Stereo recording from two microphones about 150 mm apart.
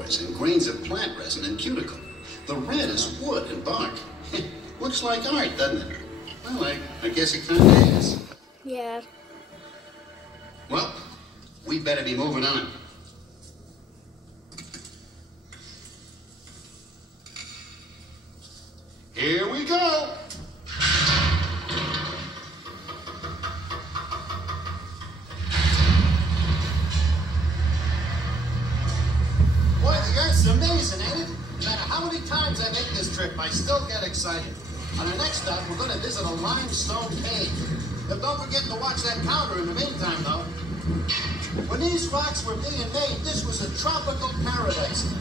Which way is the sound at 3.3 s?
Centre (ahead or behind).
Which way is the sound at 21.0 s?
Centre (ahead or behind).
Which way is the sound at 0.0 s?
Centre (ahead or behind).